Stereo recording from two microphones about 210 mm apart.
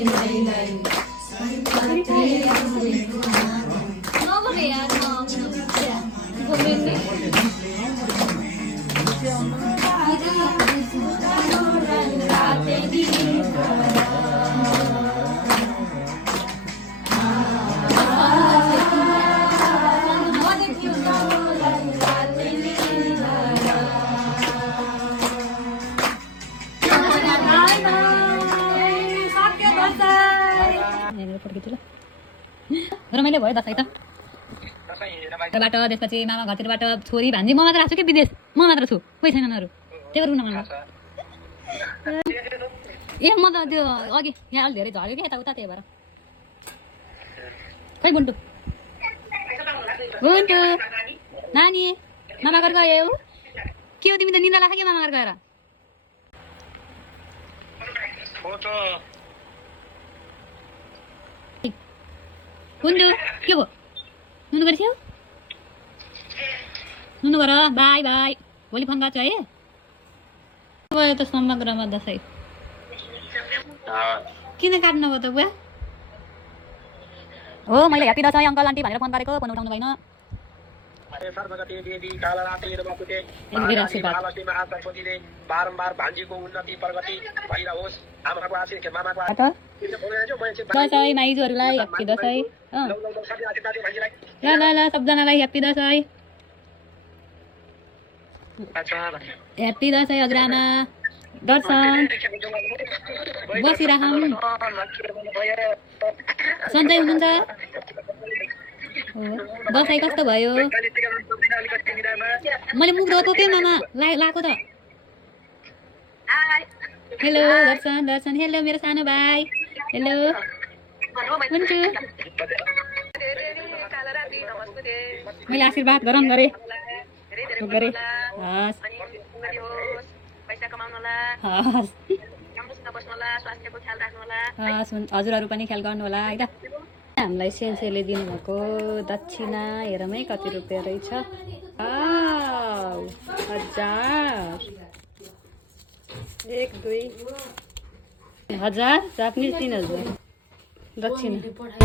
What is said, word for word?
Ne olur ya, ne olur. Bu benim. रमाइलो भयो दसैँ त बाट त्यसपछि मामा घरतिरबाट छोरी भान्जी म मात्र आएको छु कि विदेश म मात्र छु कोही छैन अरू त्यही भएर उनीहरू ए म त त्यो अघि यहाँ अलि धेरै झऱ्यो कि यताउता त्यही भएर खै गुन्टु गुन्टु नानी मामा घर गयो के हो तिमी त निन्दा लाग्छ कि मामा घर गएर गुन्टु के भयो नुनु गरिस्यौ नुनु गर बाई बाई भोलि फोन गर्छु है भयो त समग्रमा दसैँ किन काट्नु भयो त बुवा हो मैले ह्याप्पी दसैँ अङ्कल आन्टी भनेर फोन गरेको फोन उठाउनु भएन बारम्बार भान्जीको उन्नति प्रगति भइरहोस् आमाको आशीर्वाद मामाको दसैँ माइजूहरूलाई ह्याप्पी दसैँ ल ल ल सबजनालाई ह्याप्पी दसैँ ह्याप्पी दसैँ हजुरआमा दर्शन बसिराखौँ सन्चै हुनुहुन्छ दसैँ कस्तो भयो मैले मुख धोएको के मामा ला लाएको त हेलो दर्शन दर्शन हेलो मेरो सानो भाइ हेलो हुन्छु मैले आशीर्वाद गरौँ गरे गरे हस् हस् हजुरहरू पनि ख्याल गर्नु होला है त हामीलाई सेन्सेले दिनुभएको दक्षिणा हेरौँ है कति रुपियाँ रहेछ हजार एक दुई हजार जापानिज तीन हजार दक्षिणा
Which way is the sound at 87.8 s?
10° left (ahead or behind).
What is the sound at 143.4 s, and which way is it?
Speech, 10° left (ahead or behind).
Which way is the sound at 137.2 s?
10° left (ahead or behind).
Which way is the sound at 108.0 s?
10° left (ahead or behind).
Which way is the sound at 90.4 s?
5° right (ahead or behind).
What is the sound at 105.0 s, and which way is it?
Speech, 10° left (ahead or behind).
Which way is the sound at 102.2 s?
5° left (ahead or behind).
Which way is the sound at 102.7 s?
5° right (ahead or behind).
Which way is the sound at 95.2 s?
5° right (ahead or behind).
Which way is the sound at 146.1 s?
10° left (ahead or behind).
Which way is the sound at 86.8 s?
5° left (ahead or behind).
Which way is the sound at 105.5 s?
10° right (ahead or behind).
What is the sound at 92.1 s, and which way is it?
Speech, 30° right (ahead or behind).